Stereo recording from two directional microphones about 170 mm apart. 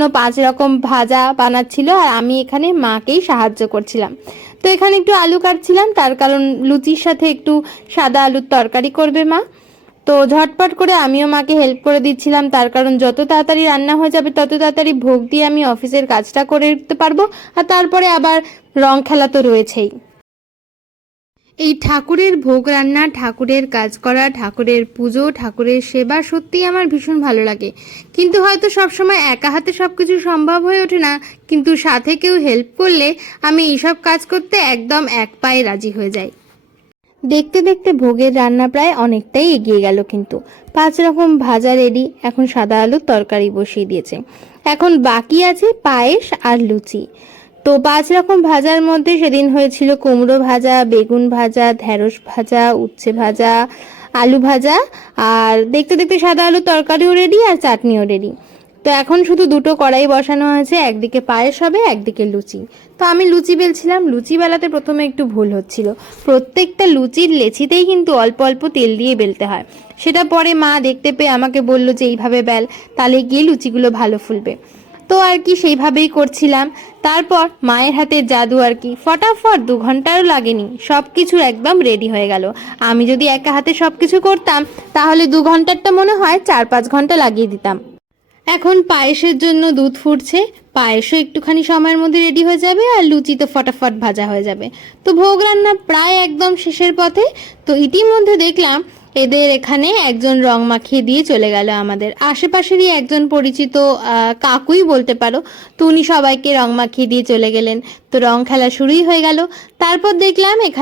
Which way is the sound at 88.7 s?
25° right (ahead or behind).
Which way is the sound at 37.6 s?
15° right (ahead or behind).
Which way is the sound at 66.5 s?
20° right (ahead or behind).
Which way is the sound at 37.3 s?
25° right (ahead or behind).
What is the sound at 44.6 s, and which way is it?
A woman's voice, 15° right (ahead or behind).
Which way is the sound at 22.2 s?
20° right (ahead or behind).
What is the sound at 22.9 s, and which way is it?
A woman's voice, 15° right (ahead or behind).